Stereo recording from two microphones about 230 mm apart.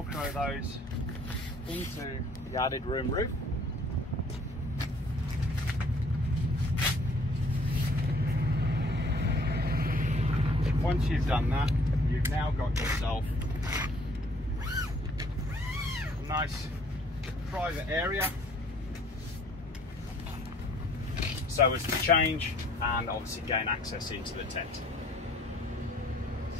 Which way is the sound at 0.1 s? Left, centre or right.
Centre.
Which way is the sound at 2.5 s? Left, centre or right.
Centre.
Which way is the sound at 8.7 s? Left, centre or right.
Right.